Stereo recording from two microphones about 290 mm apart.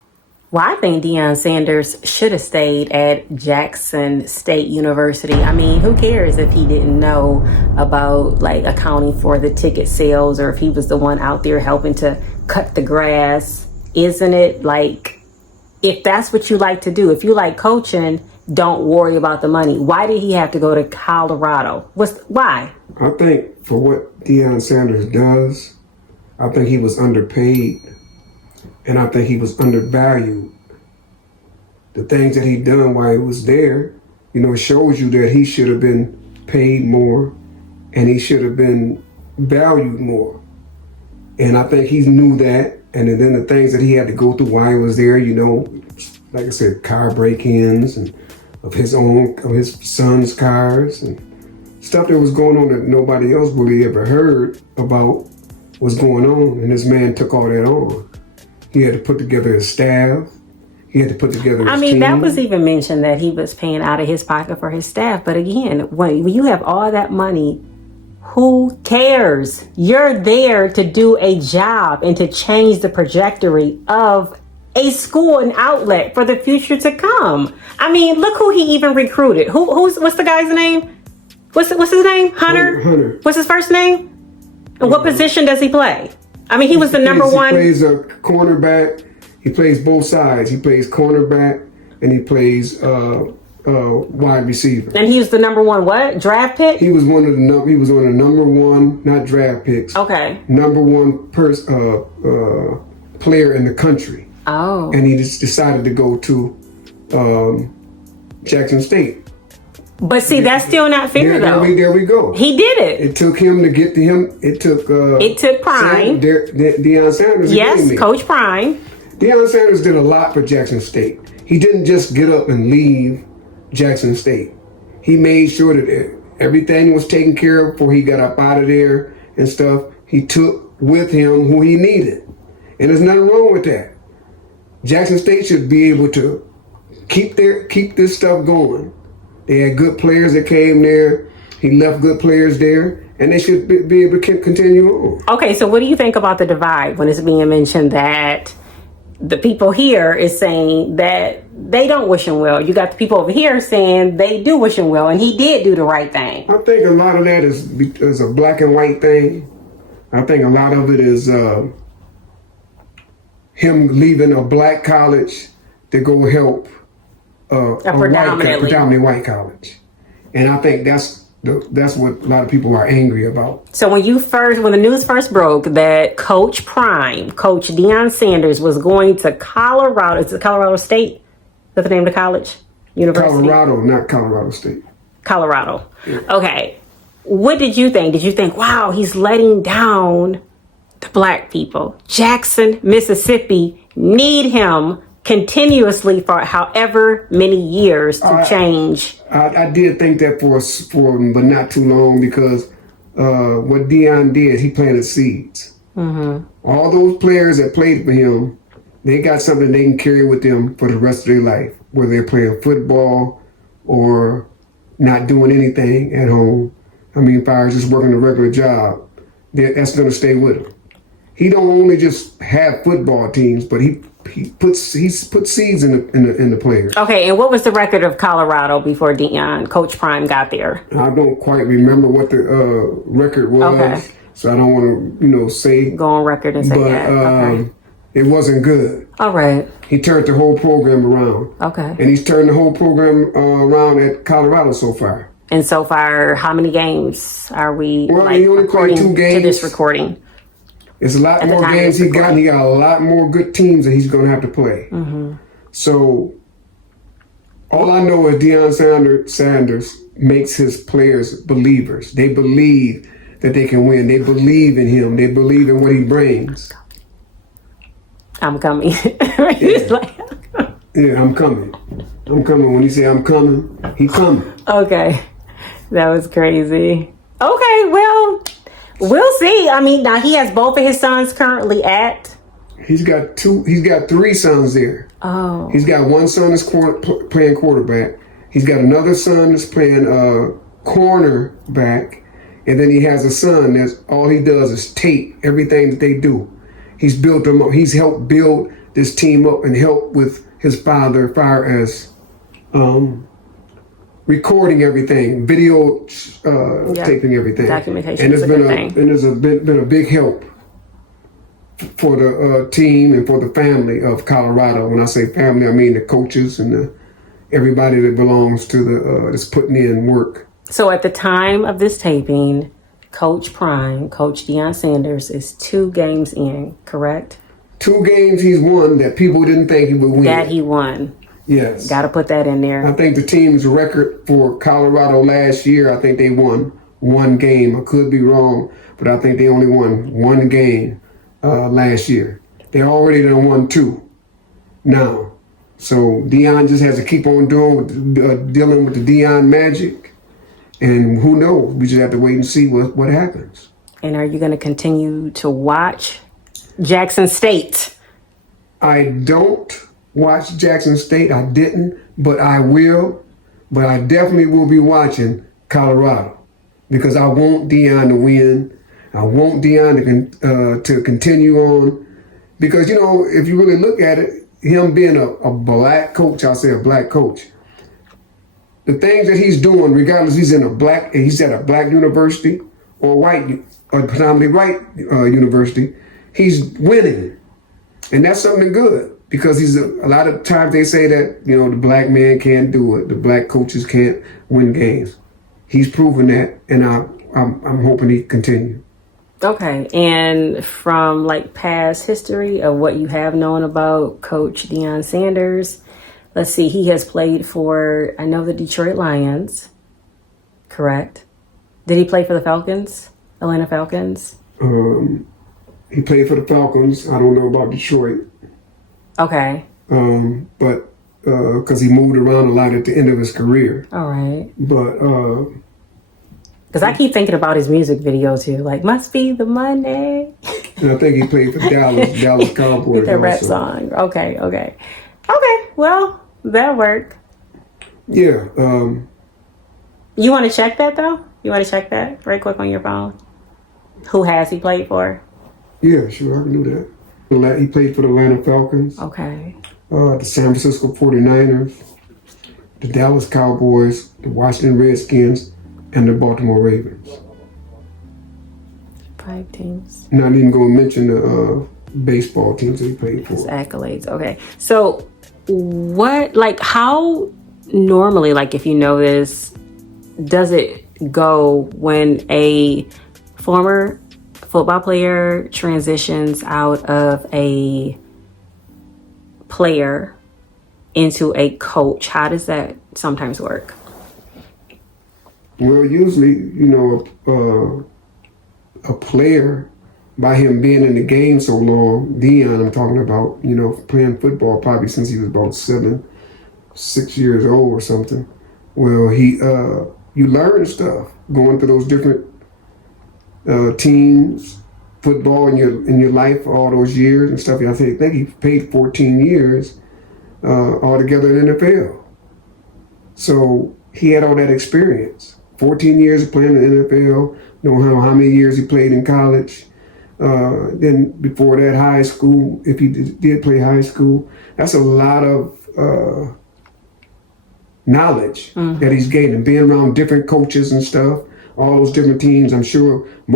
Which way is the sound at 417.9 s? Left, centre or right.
Left.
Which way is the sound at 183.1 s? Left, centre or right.
Left.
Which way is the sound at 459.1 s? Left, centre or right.
Centre.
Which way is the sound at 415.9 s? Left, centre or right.
Left.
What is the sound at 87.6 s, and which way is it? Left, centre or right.
Speech, left.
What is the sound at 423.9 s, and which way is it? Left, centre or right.
Speech, centre.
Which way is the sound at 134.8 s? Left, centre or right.
Left.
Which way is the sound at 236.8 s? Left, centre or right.
Left.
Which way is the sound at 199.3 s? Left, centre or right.
Left.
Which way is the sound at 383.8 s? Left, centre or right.
Left.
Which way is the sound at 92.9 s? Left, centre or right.
Left.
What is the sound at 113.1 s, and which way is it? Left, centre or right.
A man's voice, left.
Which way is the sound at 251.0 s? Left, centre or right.
Left.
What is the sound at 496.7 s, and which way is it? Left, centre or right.
Speech, left.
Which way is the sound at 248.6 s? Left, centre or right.
Left.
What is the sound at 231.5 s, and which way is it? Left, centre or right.
Speech, left.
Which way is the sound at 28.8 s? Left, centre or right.
Left.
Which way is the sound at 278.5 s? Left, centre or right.
Centre.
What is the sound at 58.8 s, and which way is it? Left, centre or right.
Speech, left.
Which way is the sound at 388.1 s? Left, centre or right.
Left.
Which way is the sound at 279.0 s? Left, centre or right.
Centre.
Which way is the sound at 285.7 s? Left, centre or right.
Left.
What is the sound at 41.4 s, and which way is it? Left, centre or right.
Speech, left.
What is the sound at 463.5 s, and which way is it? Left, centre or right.
Speech, centre.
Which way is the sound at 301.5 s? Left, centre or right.
Left.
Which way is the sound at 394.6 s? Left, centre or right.
Left.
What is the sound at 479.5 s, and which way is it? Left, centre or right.
Speech, centre.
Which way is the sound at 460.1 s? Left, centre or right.
Left.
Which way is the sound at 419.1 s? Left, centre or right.
Centre.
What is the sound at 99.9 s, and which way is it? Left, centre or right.
Speech, centre.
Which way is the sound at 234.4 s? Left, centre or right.
Left.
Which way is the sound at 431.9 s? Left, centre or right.
Centre.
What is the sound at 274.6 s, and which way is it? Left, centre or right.
Speech, centre.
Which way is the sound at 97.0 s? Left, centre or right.
Left.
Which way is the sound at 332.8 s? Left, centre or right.
Left.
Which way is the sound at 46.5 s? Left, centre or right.
Left.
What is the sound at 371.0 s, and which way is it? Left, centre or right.
Speech, left.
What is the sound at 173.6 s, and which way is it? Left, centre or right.
Speech, centre.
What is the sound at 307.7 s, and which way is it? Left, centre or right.
A woman's voice, centre.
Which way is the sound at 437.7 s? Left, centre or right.
Left.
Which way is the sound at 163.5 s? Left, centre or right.
Left.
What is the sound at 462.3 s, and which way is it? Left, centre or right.
Speech, left.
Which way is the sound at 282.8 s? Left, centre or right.
Left.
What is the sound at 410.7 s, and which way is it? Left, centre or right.
Speech, centre.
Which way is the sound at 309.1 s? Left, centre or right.
Left.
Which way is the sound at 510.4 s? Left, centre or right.
Left.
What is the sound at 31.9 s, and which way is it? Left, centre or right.
Speech, left.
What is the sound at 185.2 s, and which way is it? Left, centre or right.
Speech, centre.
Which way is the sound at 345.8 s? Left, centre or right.
Left.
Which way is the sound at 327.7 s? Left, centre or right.
Left.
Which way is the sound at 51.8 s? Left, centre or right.
Left.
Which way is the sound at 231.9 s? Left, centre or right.
Left.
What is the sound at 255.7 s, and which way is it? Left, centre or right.
Speech, left.